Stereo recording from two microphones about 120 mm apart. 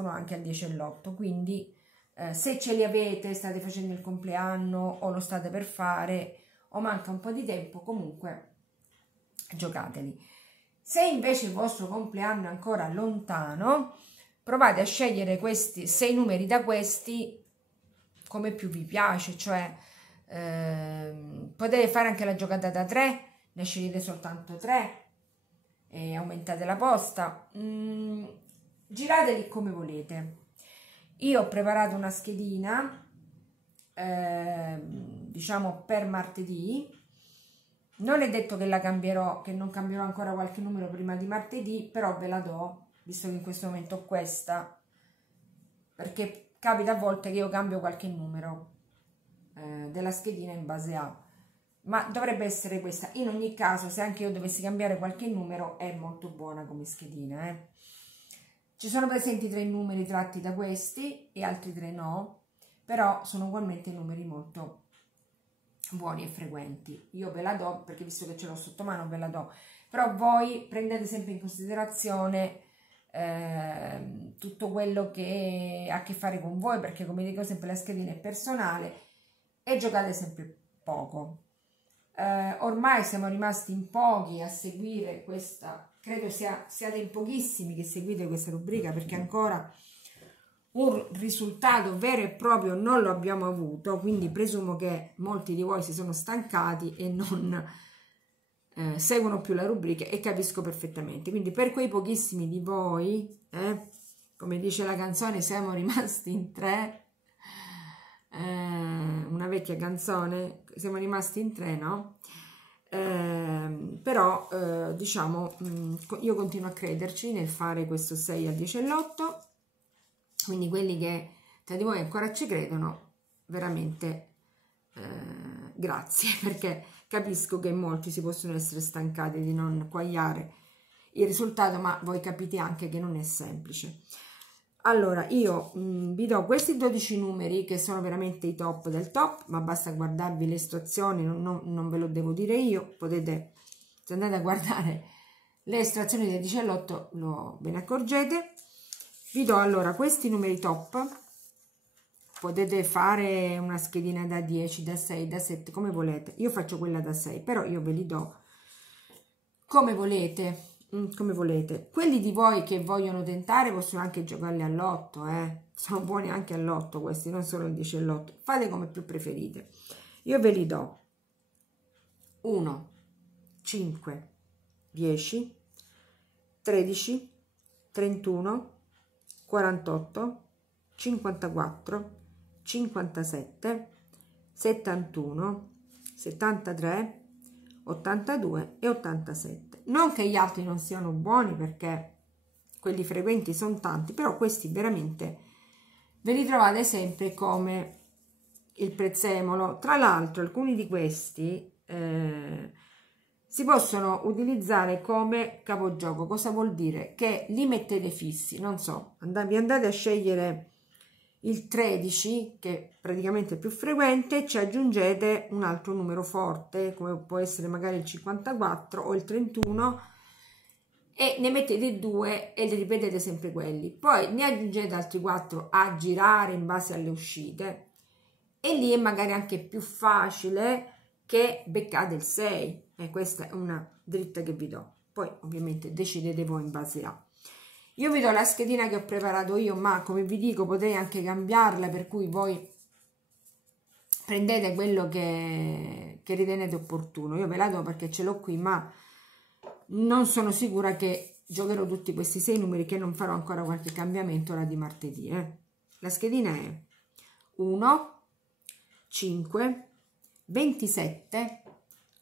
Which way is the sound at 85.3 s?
70° right (ahead or behind).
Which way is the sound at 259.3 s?
20° right (ahead or behind).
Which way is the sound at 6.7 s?
25° right (ahead or behind).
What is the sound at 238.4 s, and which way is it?
A woman's voice, 30° right (ahead or behind).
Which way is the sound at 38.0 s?
20° right (ahead or behind).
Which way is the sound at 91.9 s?
25° right (ahead or behind).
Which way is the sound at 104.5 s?
30° right (ahead or behind).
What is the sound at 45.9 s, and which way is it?
Speech, 30° right (ahead or behind).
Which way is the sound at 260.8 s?
30° right (ahead or behind).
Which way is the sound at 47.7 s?
15° right (ahead or behind).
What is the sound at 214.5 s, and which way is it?
A woman's voice, 25° right (ahead or behind).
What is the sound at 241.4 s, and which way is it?
A woman's voice, 35° right (ahead or behind).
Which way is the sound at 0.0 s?
15° right (ahead or behind).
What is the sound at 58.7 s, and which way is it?
A woman's voice, 30° right (ahead or behind).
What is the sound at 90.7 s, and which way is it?
Speech, 85° right.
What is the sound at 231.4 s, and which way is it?
A woman's voice, 30° right (ahead or behind).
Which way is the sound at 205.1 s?
15° right (ahead or behind).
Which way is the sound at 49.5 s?
25° right (ahead or behind).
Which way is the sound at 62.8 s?
30° right (ahead or behind).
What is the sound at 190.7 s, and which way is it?
A woman's voice, 30° right (ahead or behind).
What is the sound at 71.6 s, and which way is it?
A woman's voice, 15° right (ahead or behind).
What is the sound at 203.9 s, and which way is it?
Speech, 35° right (ahead or behind).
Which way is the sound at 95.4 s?
30° right (ahead or behind).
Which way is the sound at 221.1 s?
30° right (ahead or behind).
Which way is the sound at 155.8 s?
20° right (ahead or behind).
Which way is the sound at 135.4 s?
15° right (ahead or behind).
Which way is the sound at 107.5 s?
40° right (ahead or behind).